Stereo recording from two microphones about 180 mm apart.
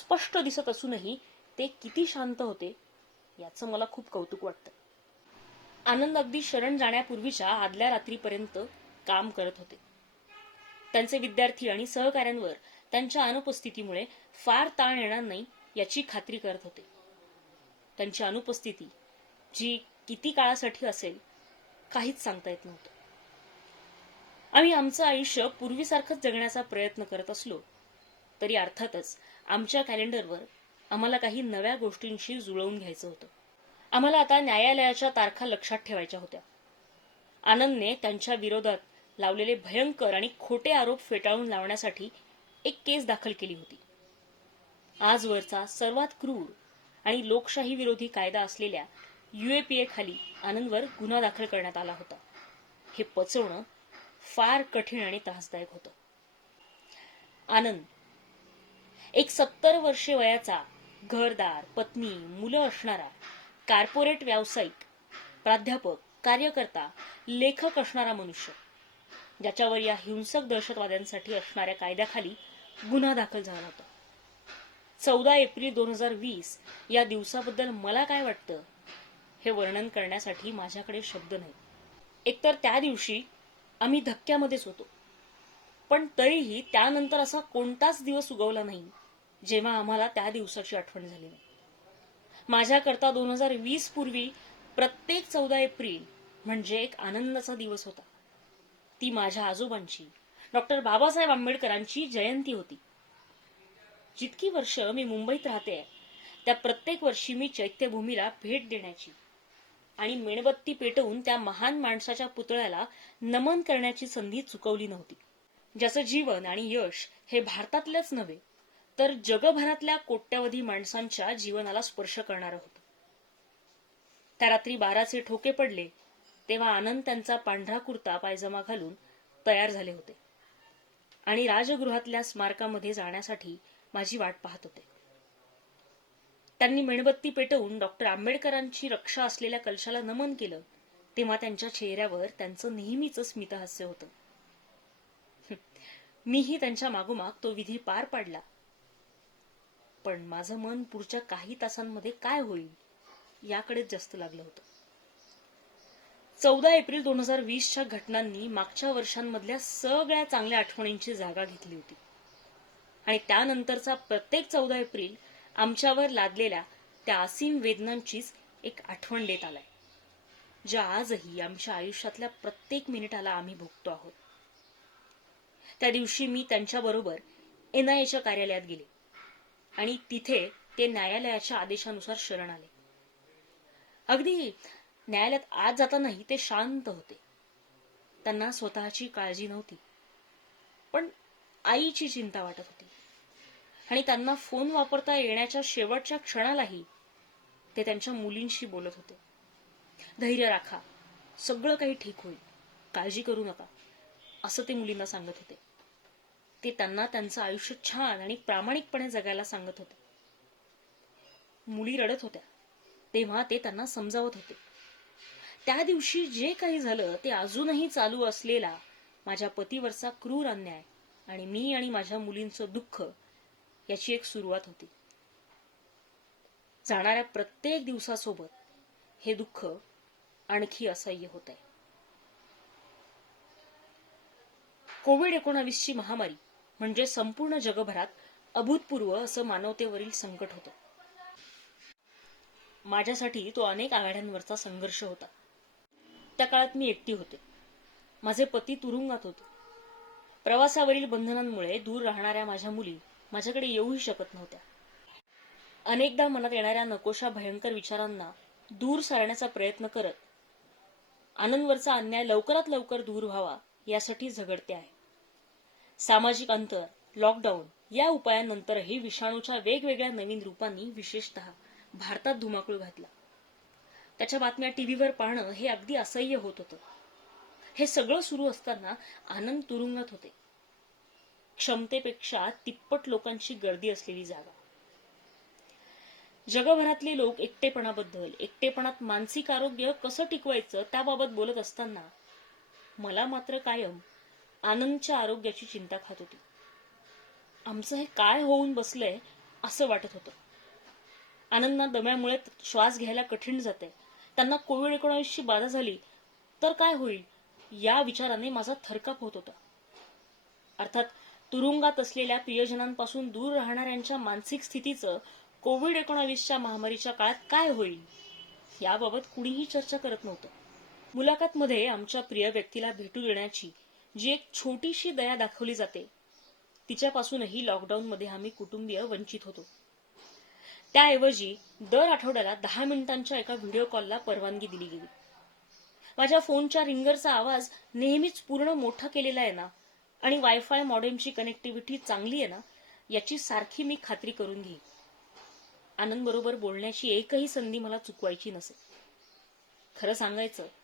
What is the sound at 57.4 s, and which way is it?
Speech, 45° left (ahead or behind).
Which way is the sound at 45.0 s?
45° left (ahead or behind).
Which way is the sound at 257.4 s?
40° left (ahead or behind).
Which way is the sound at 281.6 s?
45° left (ahead or behind).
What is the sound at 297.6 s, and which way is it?
A woman's voice, 40° left (ahead or behind).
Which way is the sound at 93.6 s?
45° left (ahead or behind).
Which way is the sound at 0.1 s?
20° left (ahead or behind).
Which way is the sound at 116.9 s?
50° left (ahead or behind).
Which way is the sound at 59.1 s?
45° left (ahead or behind).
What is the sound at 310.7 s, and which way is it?
Speech, 40° left (ahead or behind).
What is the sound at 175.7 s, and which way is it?
A woman's voice, 55° left (ahead or behind).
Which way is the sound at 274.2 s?
55° left (ahead or behind).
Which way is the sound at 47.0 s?
40° left (ahead or behind).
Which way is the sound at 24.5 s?
50° left (ahead or behind).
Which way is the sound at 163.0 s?
50° left (ahead or behind).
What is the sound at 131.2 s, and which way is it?
Speech, 50° left (ahead or behind).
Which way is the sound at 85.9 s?
45° left (ahead or behind).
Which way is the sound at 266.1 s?
35° left (ahead or behind).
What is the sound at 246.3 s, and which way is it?
A woman's voice, 45° left (ahead or behind).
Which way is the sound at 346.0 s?
45° left (ahead or behind).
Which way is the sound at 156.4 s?
50° left (ahead or behind).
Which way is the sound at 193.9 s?
55° left (ahead or behind).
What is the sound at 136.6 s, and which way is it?
Speech, 50° left (ahead or behind).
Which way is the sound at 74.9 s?
45° left (ahead or behind).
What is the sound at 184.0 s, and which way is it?
A woman's voice, 55° left (ahead or behind).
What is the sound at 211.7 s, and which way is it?
Speech, 50° left (ahead or behind).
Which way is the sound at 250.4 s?
45° left (ahead or behind).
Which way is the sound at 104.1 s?
40° left (ahead or behind).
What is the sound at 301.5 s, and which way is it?
A woman's voice, 40° left (ahead or behind).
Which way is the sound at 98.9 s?
45° left (ahead or behind).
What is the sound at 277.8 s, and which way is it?
A woman's voice, 55° left (ahead or behind).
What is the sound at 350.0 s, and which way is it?
A woman's voice, 45° left (ahead or behind).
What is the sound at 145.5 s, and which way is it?
A woman's voice, 50° left (ahead or behind).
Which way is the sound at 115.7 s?
50° left (ahead or behind).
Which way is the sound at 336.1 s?
45° left (ahead or behind).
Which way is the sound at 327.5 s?
45° left (ahead or behind).